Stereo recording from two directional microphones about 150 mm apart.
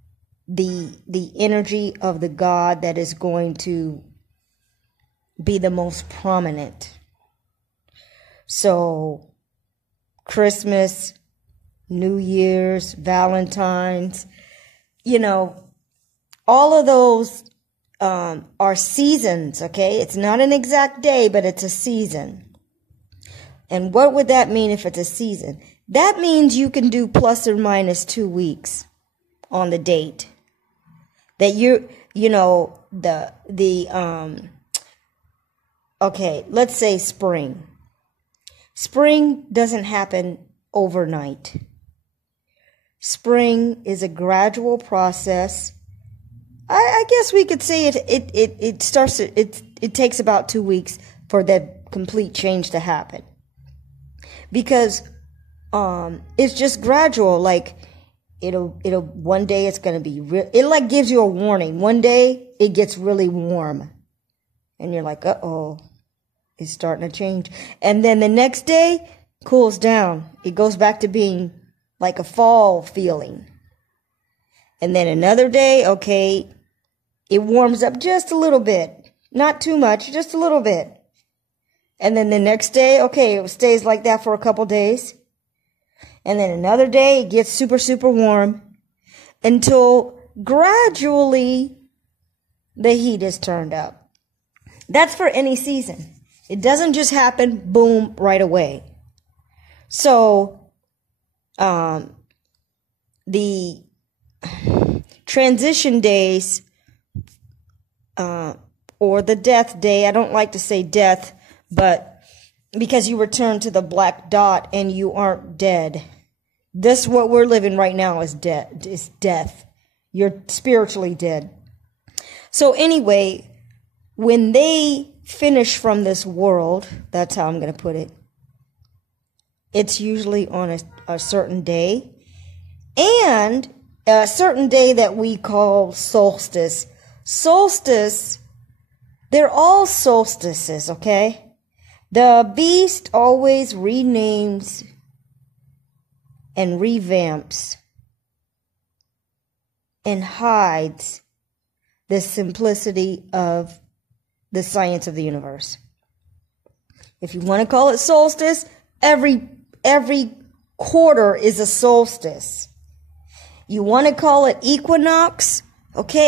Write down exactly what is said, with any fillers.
the the energy of the god that is going to be the most prominent. So Christmas, New Year's, Valentine's, you know, all of those um, are seasons, okay? It's not an exact day, but it's a season. And what would that mean if it's a season? That means you can do plus or minus two weeks on the date. That you're, you know, the, the, um, okay, let's say spring. Spring doesn't happen overnight. Spring is a gradual process. I, I guess we could say it, it, it, it starts, it, it takes about two weeks for that complete change to happen. Because, um, it's just gradual. Like, it'll, it'll, one day it's going to be real. It like gives you a warning. One day it gets really warm and you're like, uh-oh, it's starting to change. And then the next day cools down. It goes back to being like a fall feeling. And then another day, okay, it warms up just a little bit. Not too much, just a little bit. And then the next day, okay, it stays like that for a couple days. And then another day, it gets super, super warm until gradually the heat is turned up. That's for any season. It doesn't just happen, boom, right away. So, um, the transition days, uh, or the death day, I don't like to say death, but because you return to the black dot and you aren't dead. This, what we're living right now is death, is death. You're spiritually dead. So anyway, when they finish from this world, that's how I'm going to put it. It's usually on a, a certain day, and a certain day that we call solstice. Solstice, they're all solstices, okay? The beast always renames and revamps and hides the simplicity of the science of the universe. If you want to call it solstice, every every quarter is a solstice. You want to call it equinox, okay?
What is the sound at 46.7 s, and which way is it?
Speech, 35° right (ahead or behind).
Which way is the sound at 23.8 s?
30° right (ahead or behind).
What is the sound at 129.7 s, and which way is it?
Speech, 40° right (ahead or behind).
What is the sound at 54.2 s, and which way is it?
A woman's voice, 35° right (ahead or behind).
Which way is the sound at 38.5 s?
30° right (ahead or behind).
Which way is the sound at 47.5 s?
45° right (ahead or behind).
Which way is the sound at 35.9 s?
30° right (ahead or behind).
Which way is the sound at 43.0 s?
35° right (ahead or behind).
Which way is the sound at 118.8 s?
35° right (ahead or behind).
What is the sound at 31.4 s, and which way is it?
Speech, 40° right (ahead or behind).